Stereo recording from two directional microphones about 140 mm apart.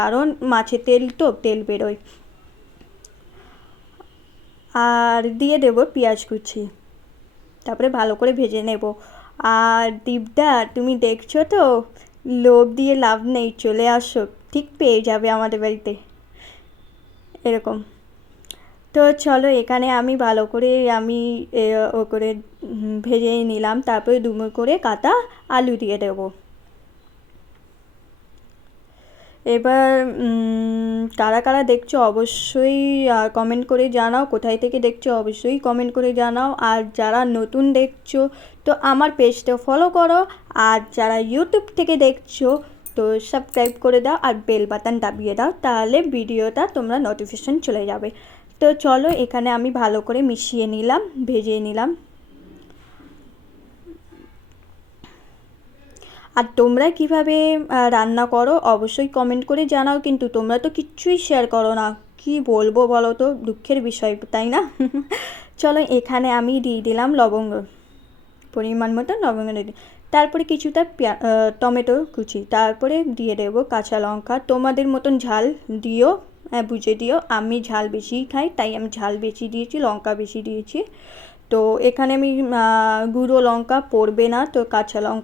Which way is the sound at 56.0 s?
20° left (ahead or behind).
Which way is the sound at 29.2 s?
15° left (ahead or behind).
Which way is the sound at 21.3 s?
15° left (ahead or behind).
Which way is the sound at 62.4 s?
15° left (ahead or behind).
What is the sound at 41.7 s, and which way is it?
Speech, 20° left (ahead or behind).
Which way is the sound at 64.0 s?
20° left (ahead or behind).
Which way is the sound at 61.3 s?
15° left (ahead or behind).